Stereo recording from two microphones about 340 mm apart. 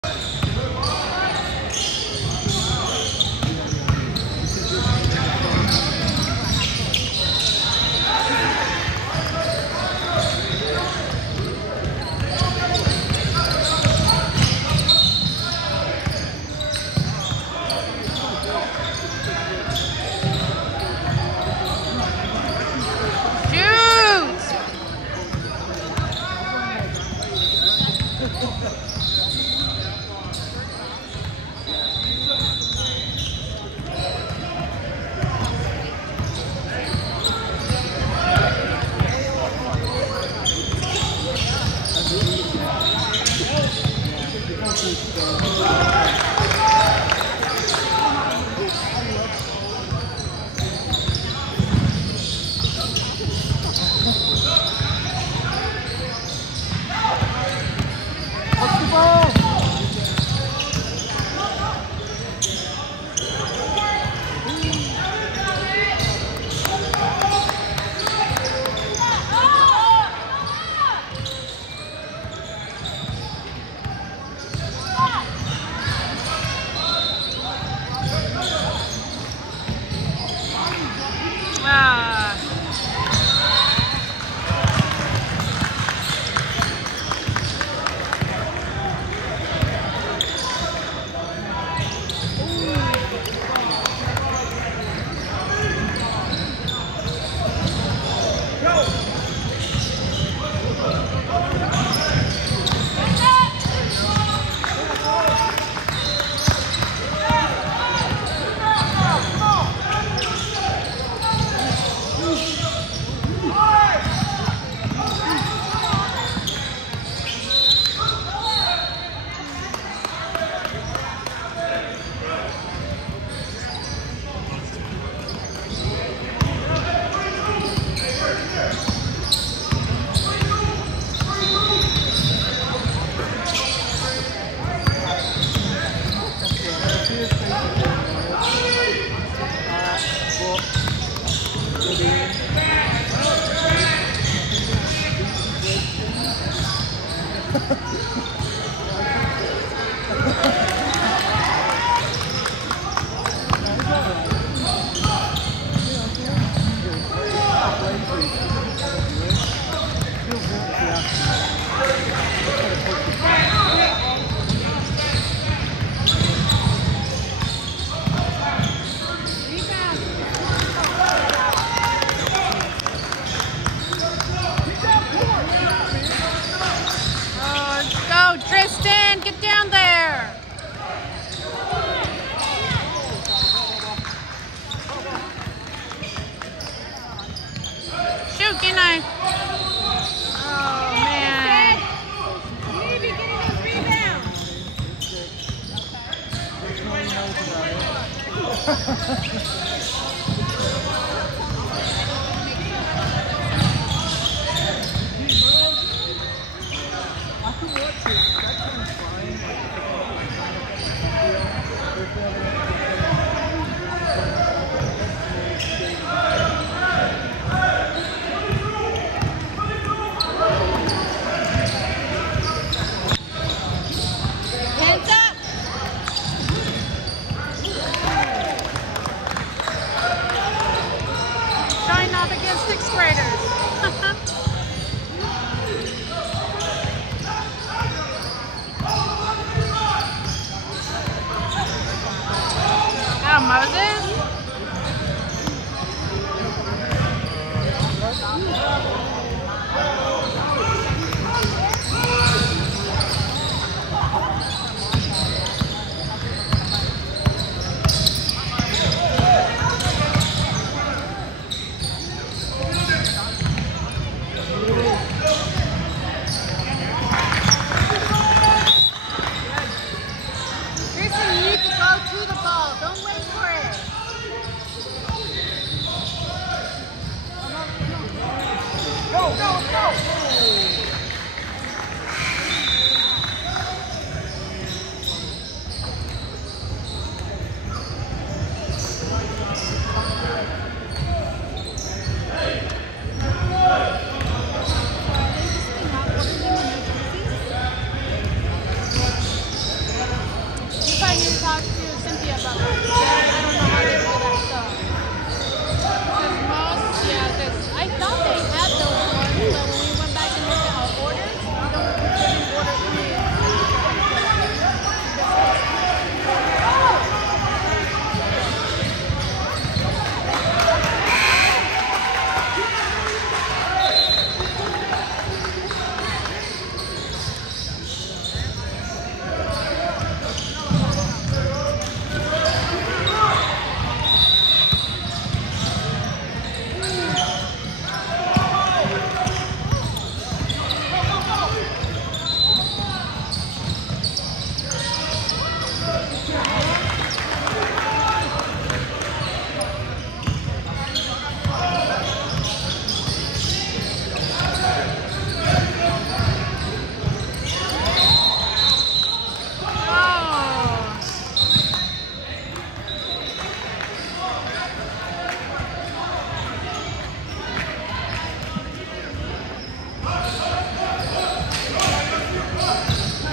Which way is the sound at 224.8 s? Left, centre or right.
Centre.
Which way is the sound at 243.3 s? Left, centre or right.
Centre.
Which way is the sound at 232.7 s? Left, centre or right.
Centre.